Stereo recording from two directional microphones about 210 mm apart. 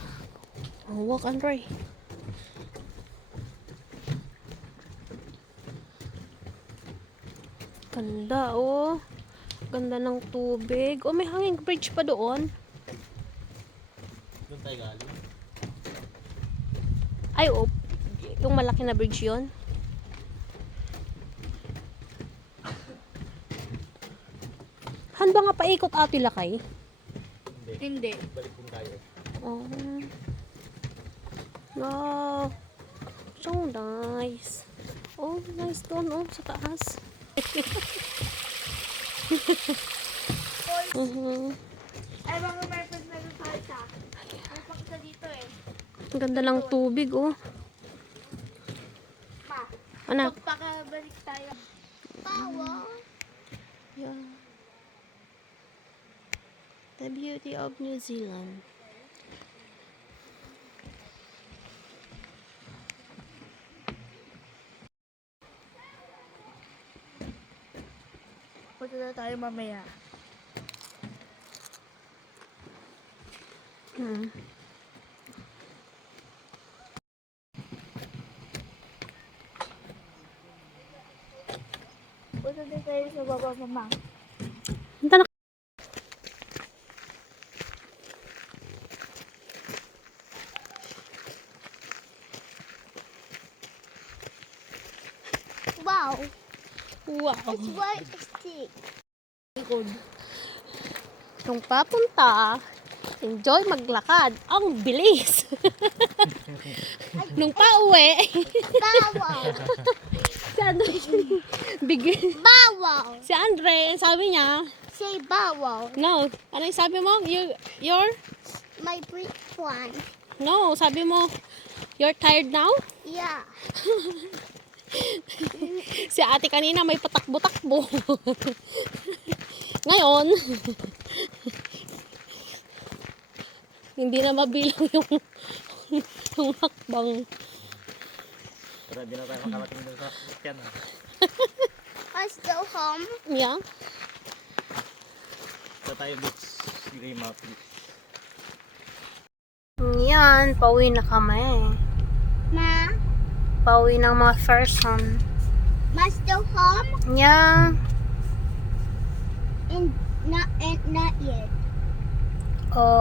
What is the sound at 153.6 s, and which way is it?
Speech, 15° left (ahead or behind).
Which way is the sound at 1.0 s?
35° right (ahead or behind).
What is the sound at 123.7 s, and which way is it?
Speech, 35° right (ahead or behind).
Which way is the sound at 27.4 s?
5° right (ahead or behind).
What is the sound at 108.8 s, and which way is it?
A child's voice, centre (ahead or behind).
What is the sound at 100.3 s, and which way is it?
Sniff, 25° right (ahead or behind).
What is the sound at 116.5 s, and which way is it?
Speech, 30° right (ahead or behind).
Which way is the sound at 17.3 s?
10° left (ahead or behind).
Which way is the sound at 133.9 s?
25° right (ahead or behind).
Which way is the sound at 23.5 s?
40° left (ahead or behind).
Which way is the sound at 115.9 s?
30° right (ahead or behind).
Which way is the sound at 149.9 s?
15° left (ahead or behind).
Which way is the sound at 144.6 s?
35° left (ahead or behind).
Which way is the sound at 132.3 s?
30° right (ahead or behind).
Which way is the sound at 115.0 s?
5° right (ahead or behind).